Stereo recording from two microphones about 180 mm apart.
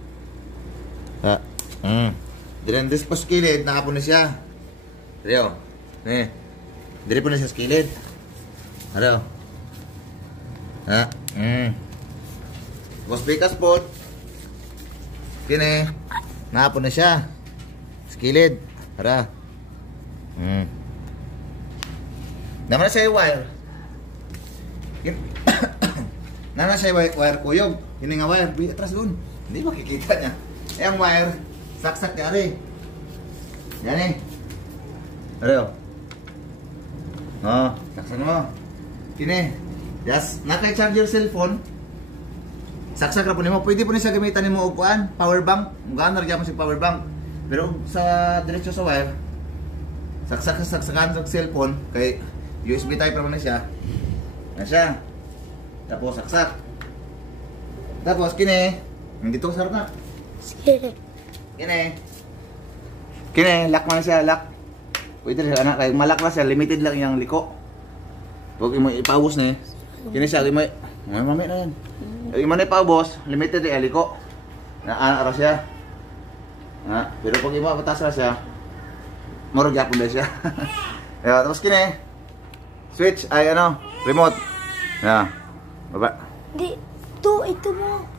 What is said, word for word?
Ha. Mm. Dire this po skilid, nakapo na siya. Dire oh. Eh. Dire po na siya skilid. Ano? Ha. Mm. Boss pikas po. Kini, nakapo na siya. Skilid. Ara. Mm. Naman na siya wire. Naman na siya wire kuyog. Ini nga wire, atras doon. Hindi makikita niya. Eh, ang wire, saksak niya rin. Yan eh. Ano? Oh, saksak mo. Kini. Yes, naka-charge your cellphone. Saksak na po nimo. Pwede po niya sa gamitan ni mo upuan. Power bank. Mugaan na rin mo si power bank. Pero sa diretso sa wire, saksak sa saksakan sa cellphone. Kay U S B type naman na siya. Na siya. Tapos saksak. Tapos kini. Dito sarap na. Sige. Kini. Kini, lock man siya, lock. Pwede rin, anak, kaya malak na siya, limited lang yung liko. Huwag mo ipaubos na eh. Kini siya, may, may mamit na yan. Yung man ipaubos, limited yung liko. Na araw siya. Ha? Pero pag ima patas na siya, morog yapon na siya. Yeah, tapos kini, switch, ay ano, remote. Yeah. Baba. Di, ito, ito mo.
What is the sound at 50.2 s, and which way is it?
Speech, 50° left (ahead or behind).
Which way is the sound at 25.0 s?
50° left (ahead or behind).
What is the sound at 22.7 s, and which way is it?
A man's voice, 60° left (ahead or behind).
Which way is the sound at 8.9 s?
60° left (ahead or behind).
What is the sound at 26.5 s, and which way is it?
A man's voice, 50° left (ahead or behind).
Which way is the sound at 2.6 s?
40° left (ahead or behind).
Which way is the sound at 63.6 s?
15° left (ahead or behind).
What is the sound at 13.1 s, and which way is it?
Speech, 65° left (ahead or behind).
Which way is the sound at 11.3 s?
60° left (ahead or behind).